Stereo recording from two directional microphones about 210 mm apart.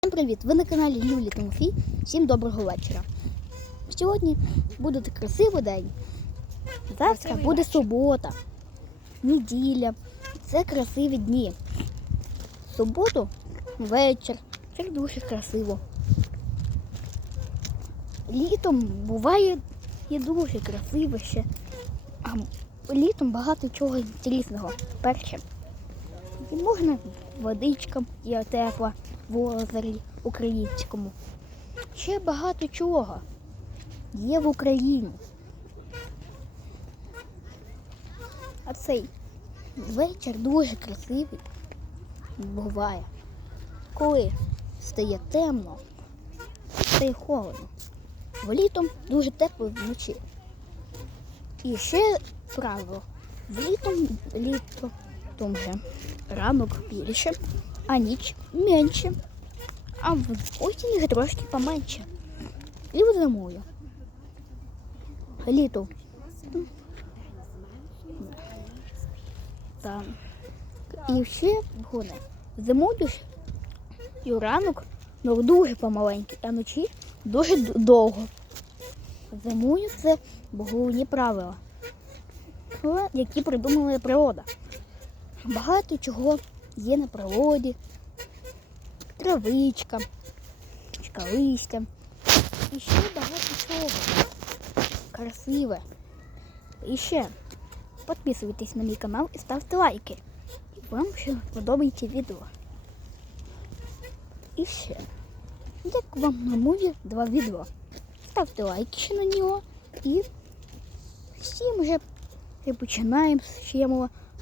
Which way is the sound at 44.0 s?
25° left (ahead or behind).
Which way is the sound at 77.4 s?
Centre (ahead or behind).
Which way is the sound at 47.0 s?
15° left (ahead or behind).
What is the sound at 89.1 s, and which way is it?
Speech, 15° left (ahead or behind).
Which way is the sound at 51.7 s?
15° left (ahead or behind).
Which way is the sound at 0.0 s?
20° left (ahead or behind).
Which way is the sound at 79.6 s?
15° left (ahead or behind).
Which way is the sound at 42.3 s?
20° left (ahead or behind).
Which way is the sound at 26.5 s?
15° left (ahead or behind).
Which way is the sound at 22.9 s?
5° right (ahead or behind).